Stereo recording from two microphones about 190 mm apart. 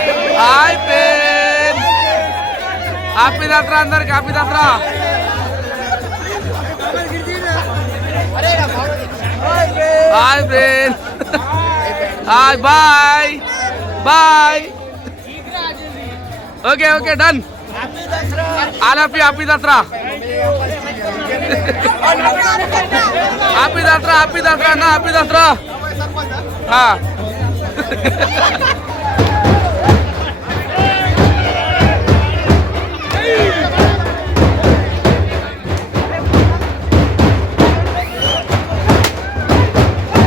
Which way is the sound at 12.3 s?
Centre (ahead or behind).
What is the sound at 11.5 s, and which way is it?
Music, 20° right (ahead or behind).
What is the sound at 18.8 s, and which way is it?
Music, centre (ahead or behind).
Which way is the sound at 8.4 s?
20° left (ahead or behind).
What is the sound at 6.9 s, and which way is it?
Music, 65° left (ahead or behind).